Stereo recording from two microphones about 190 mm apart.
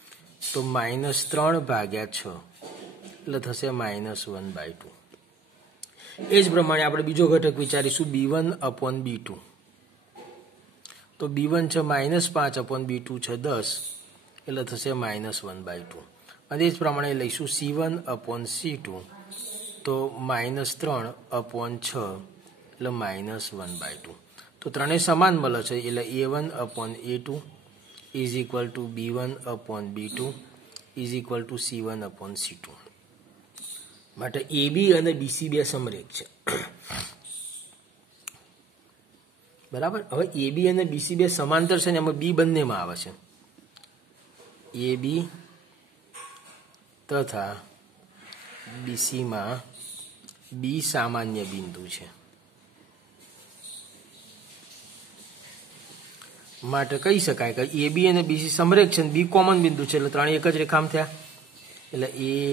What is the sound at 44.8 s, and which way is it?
Speech, centre (ahead or behind).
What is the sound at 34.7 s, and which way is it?
Speech, 15° left (ahead or behind).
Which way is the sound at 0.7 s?
5° left (ahead or behind).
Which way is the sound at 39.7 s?
5° left (ahead or behind).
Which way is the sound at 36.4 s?
15° left (ahead or behind).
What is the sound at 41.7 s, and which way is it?
Speech, centre (ahead or behind).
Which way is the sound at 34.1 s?
Centre (ahead or behind).